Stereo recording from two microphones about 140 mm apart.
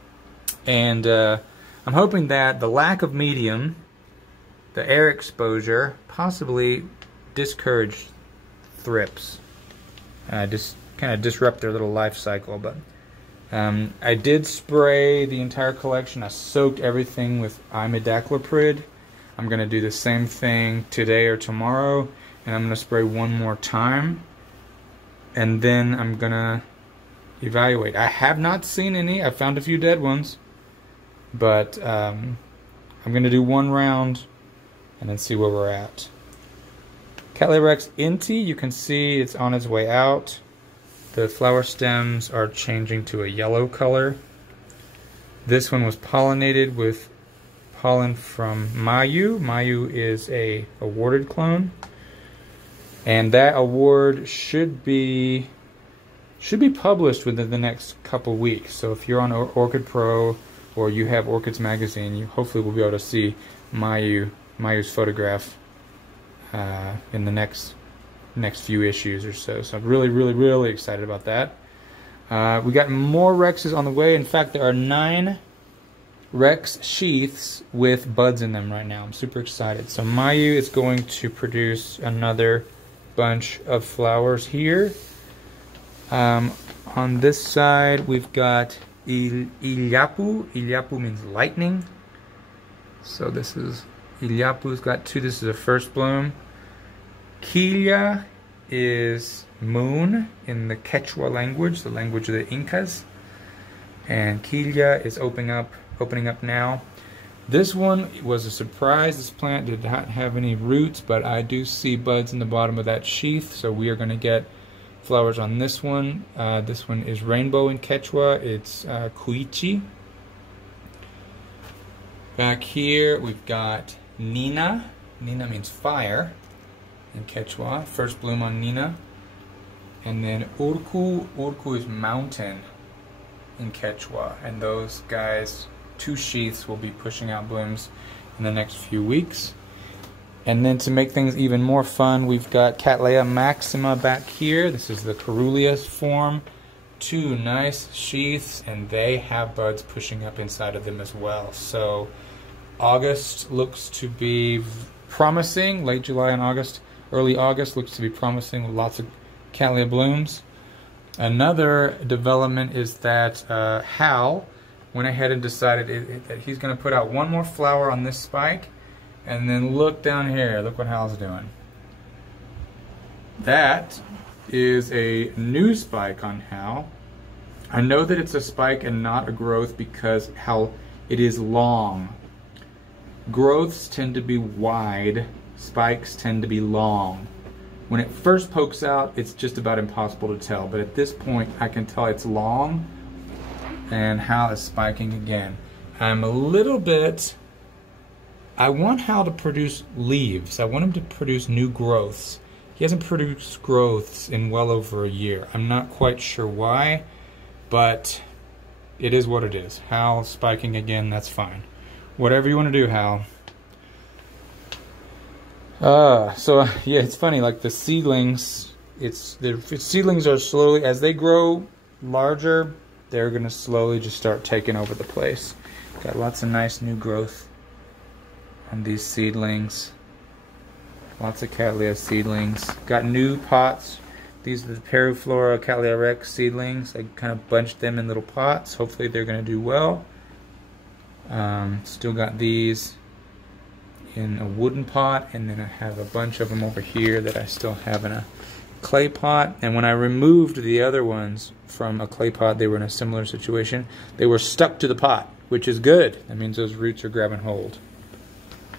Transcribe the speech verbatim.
And uh, I'm hoping that the lack of medium, the air exposure, possibly discourage thrips. Uh, just kind of disrupt their little life cycle. But um, I did spray the entire collection. I soaked everything with imidacloprid. I'm going to do the same thing today or tomorrow, and I'm going to spray one more time, and then I'm going to evaluate. I have not seen any. I found a few dead ones, but um, I'm going to do one round and then see where we're at. Cattleya inti, you can see it's on its way out. The flower stems are changing to a yellow color. This one was pollinated with pollen from Mayu. Mayu is a awarded clone, and that award should be should be published within the next couple weeks. So if you're on Orchid Pro or you have Orchids Magazine, you hopefully will be able to see Mayu Mayu's photograph uh, in the next next few issues or so. So I'm really, really, really excited about that. Uh, we got more Rexes on the way. In fact, there are nine Rex sheaths with buds in them right now. I'm super excited. So Mayu is going to produce another bunch of flowers here. Um, on this side, we've got Il Ilyapu. Ilyapu means lightning. So this is Ilyapu's got two. This is a first bloom. Quilla is moon in the Quechua language, the language of the Incas. And Quilla is opening up opening up now. This one was a surprise. This plant did not have any roots, but I do see buds in the bottom of that sheath, so we are going to get flowers on this one. Uh, this one is rainbow in Quechua. It's uh, Cuichi. Back here we've got Nina. Nina means fire in Quechua. First bloom on Nina. And then Urku. Urku is mountain in Quechua, and those guys, two sheaths, will be pushing out blooms in the next few weeks. And then to make things even more fun, we've got Cattleya maxima back here. This is the Caerulea form. Two nice sheaths, and they have buds pushing up inside of them as well. So August looks to be promising. Late July and August, early August looks to be promising. Lots of Cattleya blooms. Another development is that uh, Hal went ahead and decided it, it, that he's going to put out one more flower on this spike, and then look down here. Look what Hal's doing. That is a new spike on Hal. I know that it's a spike and not a growth because how it is long. Growths tend to be wide, spikes tend to be long. When it first pokes out, it's just about impossible to tell, but at this point I can tell it's long, and Hal is spiking again. I'm a little bit, I want Hal to produce leaves. I want him to produce new growths. He hasn't produced growths in well over a year. I'm not quite sure why, but it is what it is. Hal spiking again, that's fine. Whatever you want to do, Hal. Uh, so yeah, it's funny, like the seedlings, it's the seedlings are slowly, as they grow larger, they're going to slowly just start taking over the place. Got lots of nice new growth on these seedlings. Lots of Cattleya seedlings. Got new pots. These are the Peruflora Cattleya Rex seedlings. I kind of bunched them in little pots. Hopefully they're going to do well. Um, still got these in a wooden pot, and then I have a bunch of them over here that I still have in a clay pot. And when I removed the other ones from a clay pot, they were in a similar situation. They were stuck to the pot, which is good. That means those roots are grabbing hold.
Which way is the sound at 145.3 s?
35° right (ahead or behind).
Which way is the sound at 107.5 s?
35° right (ahead or behind).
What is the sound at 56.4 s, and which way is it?
Speech, 20° right (ahead or behind).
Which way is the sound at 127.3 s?
45° right (ahead or behind).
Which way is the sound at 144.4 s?
5° right (ahead or behind).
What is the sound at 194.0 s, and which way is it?
Speech, 25° right (ahead or behind).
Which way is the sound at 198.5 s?
60° right (ahead or behind).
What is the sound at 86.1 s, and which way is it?
Speech, centre (ahead or behind).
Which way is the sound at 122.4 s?
55° right (ahead or behind).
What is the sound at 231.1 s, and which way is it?
Speech, 25° right (ahead or behind).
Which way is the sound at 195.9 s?
45° right (ahead or behind).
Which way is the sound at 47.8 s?
25° right (ahead or behind).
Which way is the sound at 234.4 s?
20° right (ahead or behind).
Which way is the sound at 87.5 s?
25° right (ahead or behind).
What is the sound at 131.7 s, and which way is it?
Speech, 30° right (ahead or behind).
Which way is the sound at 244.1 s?
30° right (ahead or behind).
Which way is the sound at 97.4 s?
15° right (ahead or behind).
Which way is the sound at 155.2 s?
30° right (ahead or behind).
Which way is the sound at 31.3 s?
25° right (ahead or behind).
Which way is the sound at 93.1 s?
Centre (ahead or behind).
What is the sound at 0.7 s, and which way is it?
Speech, 35° right (ahead or behind).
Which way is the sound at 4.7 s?
25° right (ahead or behind).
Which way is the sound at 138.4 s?
50° right (ahead or behind).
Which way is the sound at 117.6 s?
50° right (ahead or behind).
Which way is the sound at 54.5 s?
5° left (ahead or behind).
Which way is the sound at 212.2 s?
65° right (ahead or behind).